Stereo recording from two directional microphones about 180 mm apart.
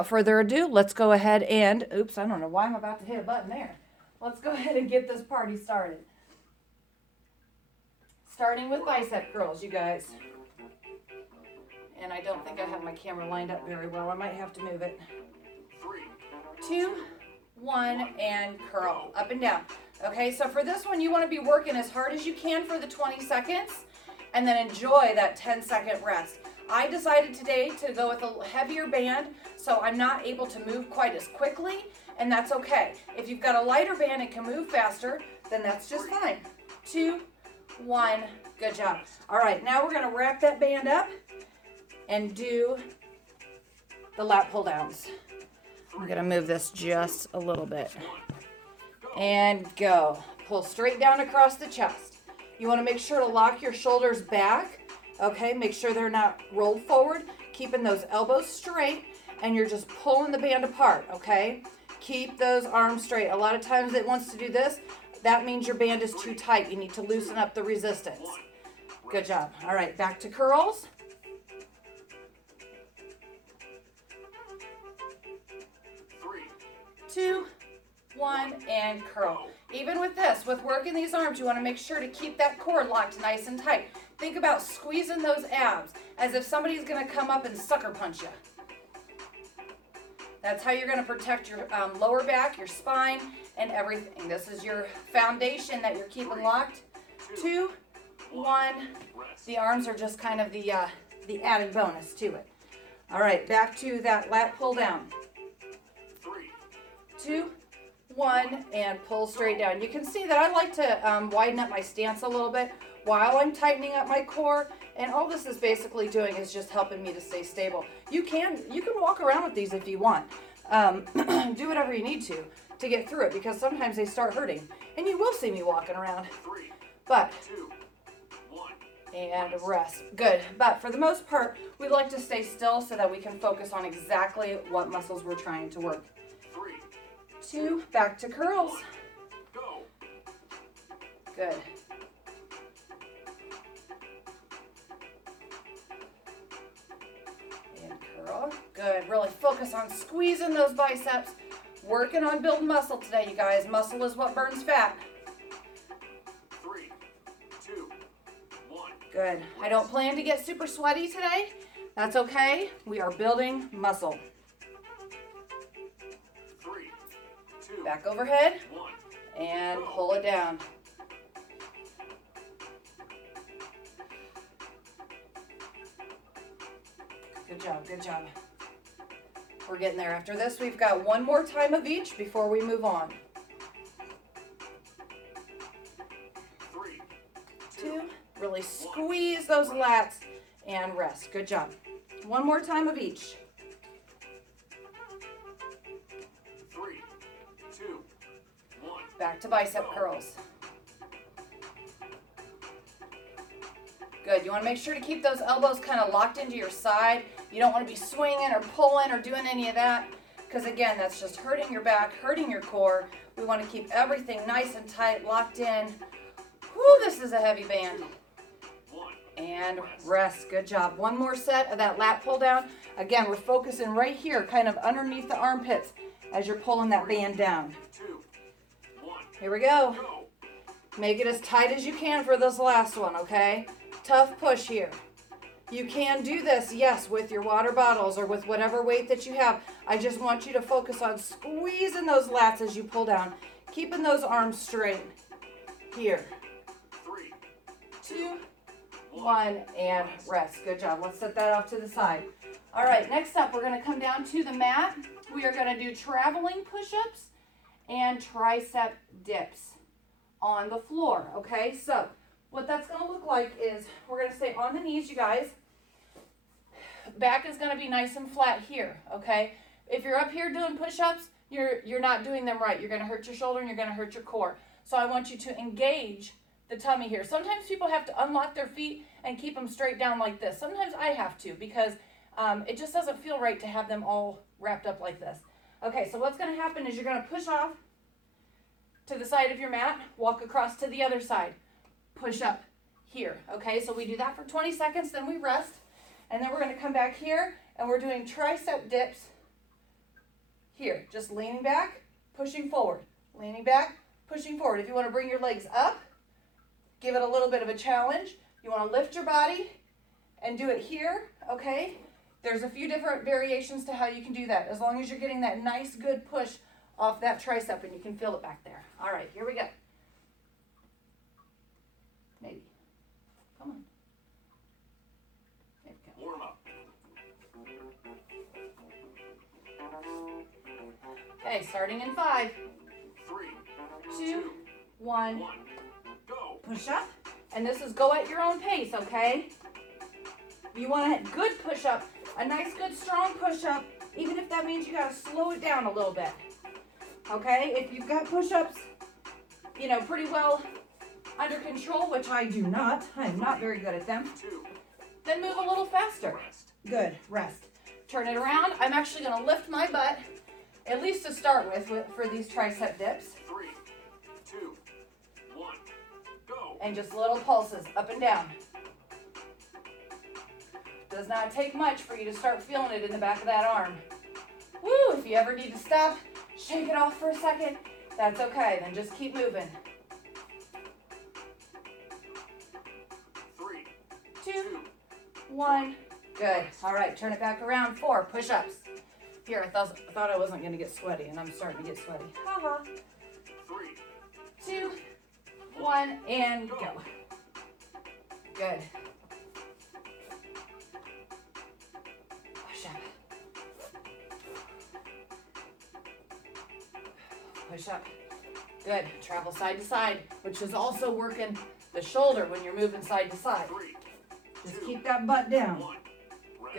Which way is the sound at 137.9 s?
Centre (ahead or behind).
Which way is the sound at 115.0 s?
Centre (ahead or behind).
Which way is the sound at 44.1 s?
5° right (ahead or behind).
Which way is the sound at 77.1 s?
Centre (ahead or behind).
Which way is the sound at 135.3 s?
Centre (ahead or behind).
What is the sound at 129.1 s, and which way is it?
A woman's voice, centre (ahead or behind).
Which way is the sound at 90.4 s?
Centre (ahead or behind).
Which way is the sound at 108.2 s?
Centre (ahead or behind).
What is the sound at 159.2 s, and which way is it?
Speech, centre (ahead or behind).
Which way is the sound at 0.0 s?
Centre (ahead or behind).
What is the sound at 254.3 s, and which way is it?
Speech, 20° left (ahead or behind).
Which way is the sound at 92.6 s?
Centre (ahead or behind).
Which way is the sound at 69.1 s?
5° right (ahead or behind).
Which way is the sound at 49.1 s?
Centre (ahead or behind).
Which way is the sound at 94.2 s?
Centre (ahead or behind).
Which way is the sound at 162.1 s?
Centre (ahead or behind).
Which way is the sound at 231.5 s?
5° right (ahead or behind).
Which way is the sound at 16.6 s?
Centre (ahead or behind).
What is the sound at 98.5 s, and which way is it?
A woman's voice, centre (ahead or behind).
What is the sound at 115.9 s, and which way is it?
A woman's voice, centre (ahead or behind).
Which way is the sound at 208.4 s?
Centre (ahead or behind).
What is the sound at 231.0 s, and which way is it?
Speech, 5° right (ahead or behind).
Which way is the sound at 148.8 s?
Centre (ahead or behind).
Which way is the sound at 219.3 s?
Centre (ahead or behind).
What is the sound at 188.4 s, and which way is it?
A woman's voice, centre (ahead or behind).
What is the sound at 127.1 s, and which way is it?
A woman's voice, centre (ahead or behind).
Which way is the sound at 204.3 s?
Centre (ahead or behind).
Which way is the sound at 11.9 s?
Centre (ahead or behind).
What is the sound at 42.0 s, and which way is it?
A woman's voice, centre (ahead or behind).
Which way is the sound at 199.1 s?
Centre (ahead or behind).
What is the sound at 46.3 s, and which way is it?
Speech, centre (ahead or behind).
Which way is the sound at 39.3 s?
Centre (ahead or behind).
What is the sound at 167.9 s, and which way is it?
A woman's voice, centre (ahead or behind).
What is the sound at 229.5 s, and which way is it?
Speech, centre (ahead or behind).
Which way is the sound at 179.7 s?
Centre (ahead or behind).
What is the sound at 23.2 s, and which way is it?
A woman's voice, centre (ahead or behind).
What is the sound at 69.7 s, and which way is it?
A woman's voice, centre (ahead or behind).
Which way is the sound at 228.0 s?
20° left (ahead or behind).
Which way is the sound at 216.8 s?
Centre (ahead or behind).